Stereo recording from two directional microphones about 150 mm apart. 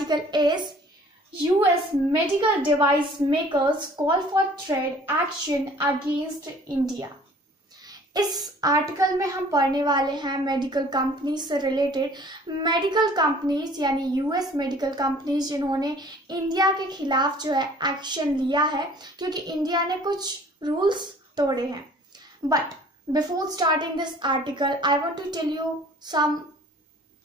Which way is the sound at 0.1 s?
30° right (ahead or behind).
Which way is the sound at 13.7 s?
25° right (ahead or behind).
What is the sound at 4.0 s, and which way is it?
A woman's voice, 25° right (ahead or behind).